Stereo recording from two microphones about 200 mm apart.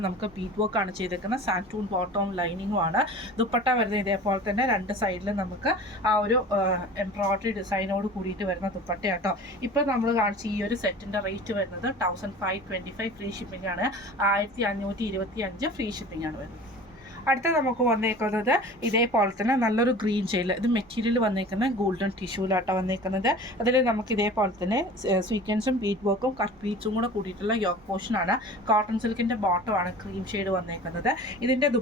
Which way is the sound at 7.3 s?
20° right (ahead or behind).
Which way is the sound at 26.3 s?
20° right (ahead or behind).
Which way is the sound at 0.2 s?
25° right (ahead or behind).